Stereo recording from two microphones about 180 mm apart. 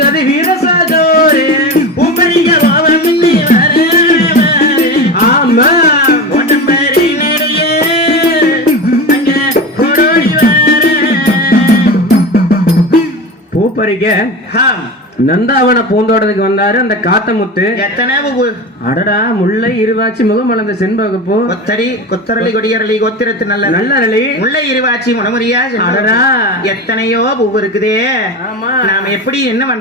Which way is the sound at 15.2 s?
55° left (ahead or behind).